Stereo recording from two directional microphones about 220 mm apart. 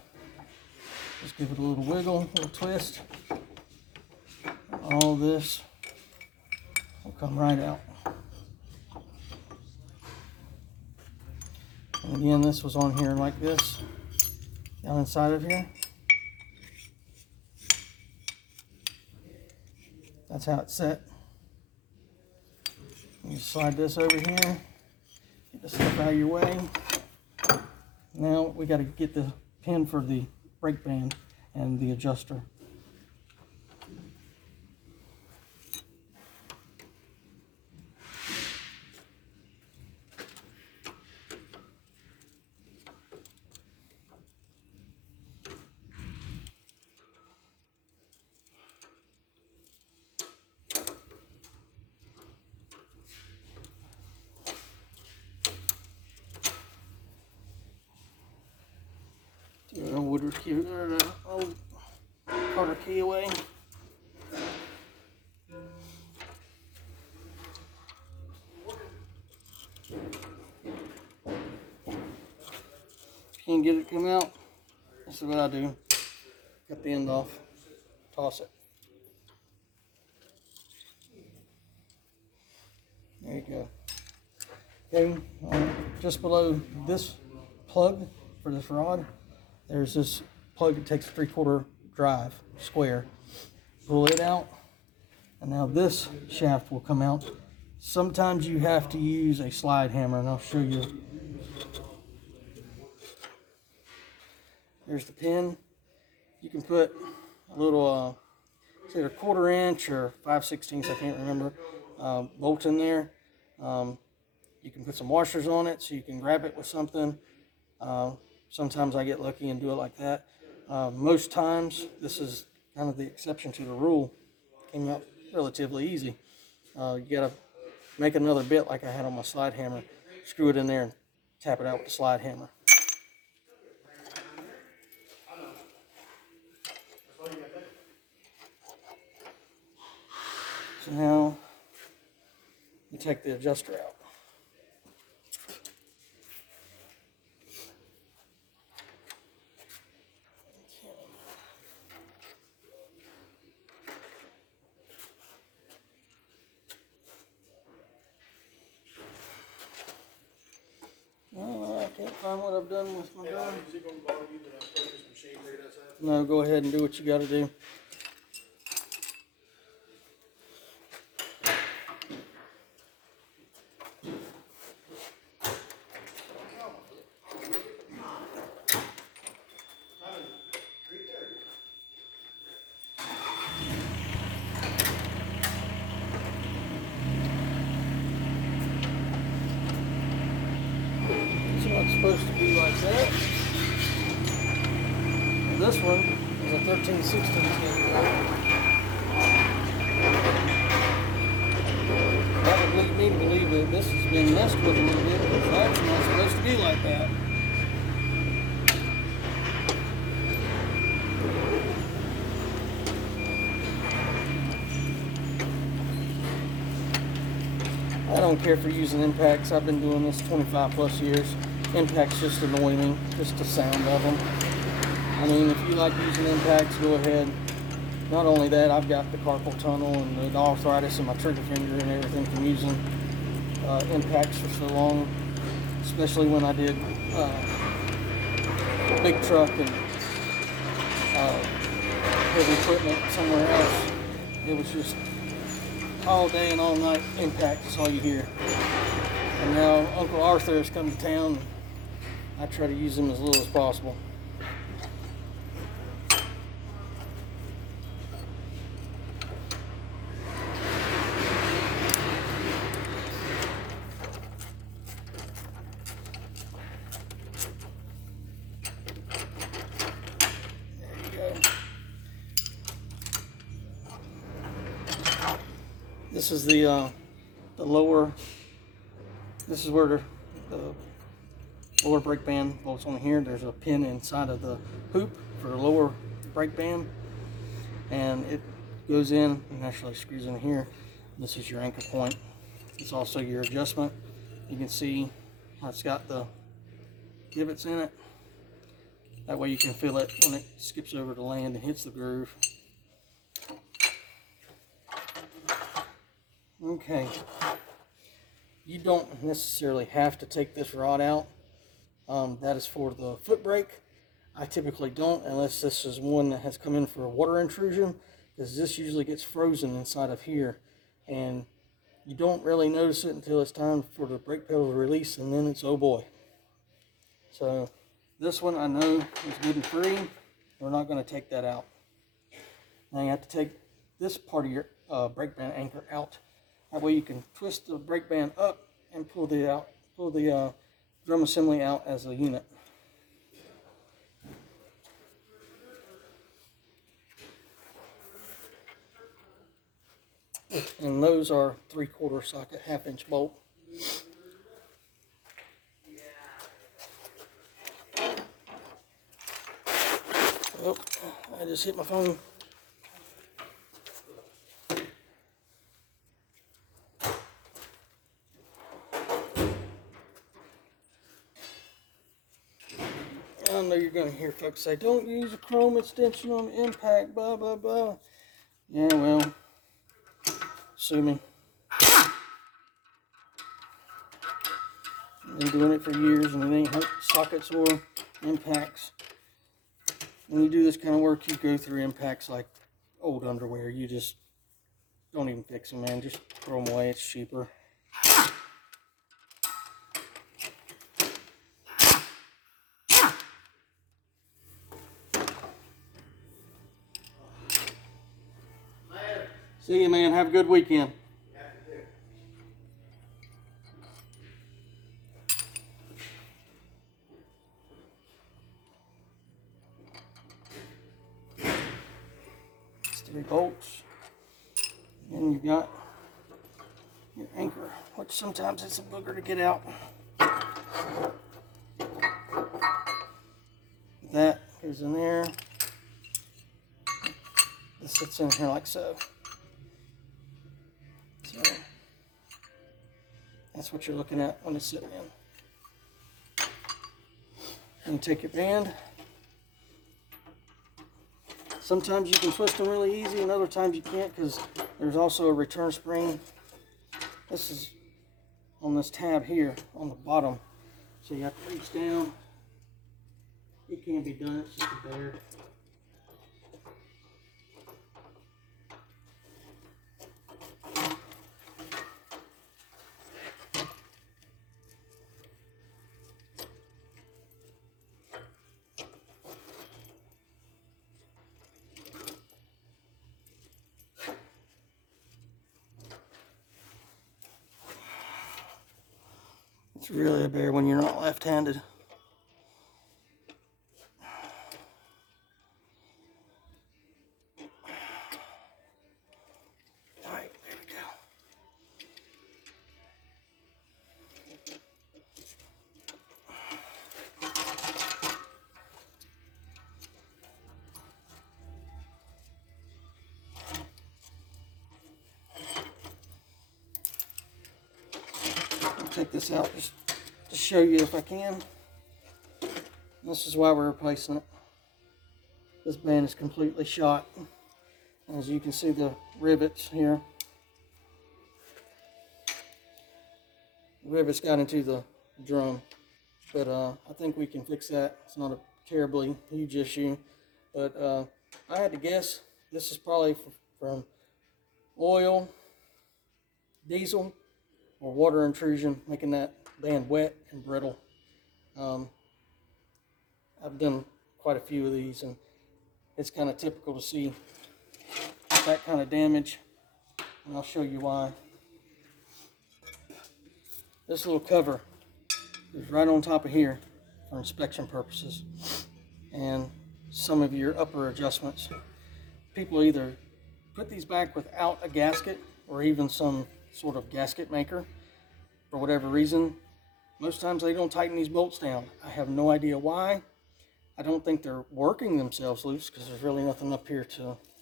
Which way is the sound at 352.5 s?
20° left (ahead or behind).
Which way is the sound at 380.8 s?
15° left (ahead or behind).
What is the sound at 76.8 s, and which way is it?
Speech, 15° left (ahead or behind).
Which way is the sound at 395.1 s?
15° left (ahead or behind).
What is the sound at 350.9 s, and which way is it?
Speech, 25° left (ahead or behind).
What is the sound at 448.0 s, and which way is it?
Speech, 15° left (ahead or behind).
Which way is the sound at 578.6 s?
10° left (ahead or behind).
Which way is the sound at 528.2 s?
20° left (ahead or behind).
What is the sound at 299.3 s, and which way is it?
Speech, 10° left (ahead or behind).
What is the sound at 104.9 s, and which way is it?
A man's voice, 10° left (ahead or behind).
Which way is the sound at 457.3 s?
10° left (ahead or behind).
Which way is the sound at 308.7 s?
25° left (ahead or behind).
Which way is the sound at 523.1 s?
20° left (ahead or behind).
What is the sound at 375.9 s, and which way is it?
Speech, 15° left (ahead or behind).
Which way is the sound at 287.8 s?
10° left (ahead or behind).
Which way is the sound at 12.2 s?
15° left (ahead or behind).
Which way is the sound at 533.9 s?
30° left (ahead or behind).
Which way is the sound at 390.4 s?
15° left (ahead or behind).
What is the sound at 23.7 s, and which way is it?
Speech, 15° left (ahead or behind).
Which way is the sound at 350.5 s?
35° left (ahead or behind).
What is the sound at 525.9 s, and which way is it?
Speech, 20° left (ahead or behind).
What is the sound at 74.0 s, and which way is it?
Speech, 5° left (ahead or behind).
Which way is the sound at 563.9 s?
20° left (ahead or behind).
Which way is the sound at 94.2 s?
20° left (ahead or behind).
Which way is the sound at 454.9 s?
10° left (ahead or behind).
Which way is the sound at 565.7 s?
10° left (ahead or behind).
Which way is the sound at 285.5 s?
10° left (ahead or behind).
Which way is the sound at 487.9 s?
20° left (ahead or behind).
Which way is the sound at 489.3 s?
15° left (ahead or behind).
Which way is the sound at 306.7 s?
10° left (ahead or behind).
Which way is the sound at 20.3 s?
15° left (ahead or behind).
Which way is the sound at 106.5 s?
15° left (ahead or behind).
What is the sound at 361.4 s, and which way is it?
Speech, 45° left (ahead or behind).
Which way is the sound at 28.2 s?
15° left (ahead or behind).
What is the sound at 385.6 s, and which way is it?
Speech, 10° left (ahead or behind).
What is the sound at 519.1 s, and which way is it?
Speech, 10° left (ahead or behind).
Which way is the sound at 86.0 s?
20° left (ahead or behind).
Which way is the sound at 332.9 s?
15° left (ahead or behind).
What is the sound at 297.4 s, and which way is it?
Speech, 10° left (ahead or behind).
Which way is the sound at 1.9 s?
15° left (ahead or behind).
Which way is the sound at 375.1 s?
15° left (ahead or behind).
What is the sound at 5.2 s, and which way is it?
Cutlery, 15° left (ahead or behind).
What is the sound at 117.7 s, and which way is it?
A man's voice, 10° left (ahead or behind).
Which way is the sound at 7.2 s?
15° left (ahead or behind).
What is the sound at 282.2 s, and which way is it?
Speech, 10° left (ahead or behind).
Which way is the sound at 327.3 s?
20° left (ahead or behind).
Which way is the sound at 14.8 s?
15° left (ahead or behind).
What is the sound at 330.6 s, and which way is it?
Speech, 10° left (ahead or behind).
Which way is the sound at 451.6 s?
Centre (ahead or behind).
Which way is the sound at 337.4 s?
10° left (ahead or behind).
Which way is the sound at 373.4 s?
45° left (ahead or behind).